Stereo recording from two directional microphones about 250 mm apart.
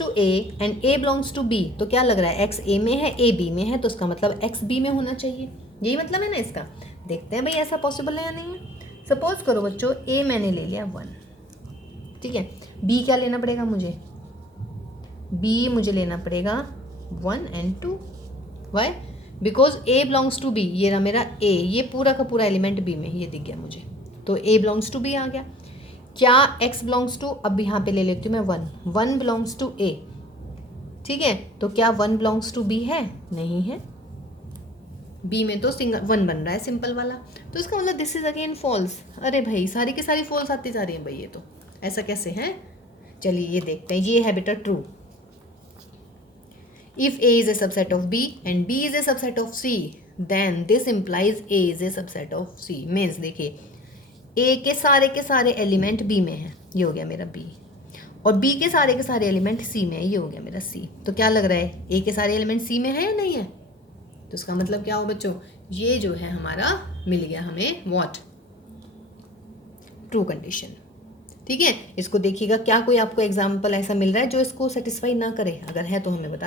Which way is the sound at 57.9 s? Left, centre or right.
Left.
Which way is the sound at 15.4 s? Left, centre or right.
Centre.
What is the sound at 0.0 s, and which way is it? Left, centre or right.
A woman's voice, left.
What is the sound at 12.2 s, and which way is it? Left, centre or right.
A woman's voice, centre.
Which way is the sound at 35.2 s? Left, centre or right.
Left.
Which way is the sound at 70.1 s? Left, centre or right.
Left.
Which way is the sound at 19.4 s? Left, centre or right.
Left.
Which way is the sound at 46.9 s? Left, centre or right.
Left.